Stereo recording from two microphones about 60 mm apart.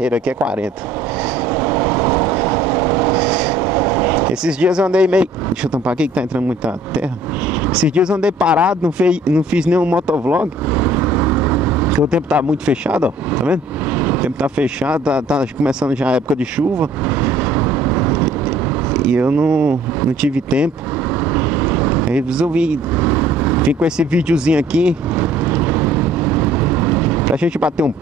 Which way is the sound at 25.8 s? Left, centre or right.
Right.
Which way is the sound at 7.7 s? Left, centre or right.
Centre.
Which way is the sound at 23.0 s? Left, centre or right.
Right.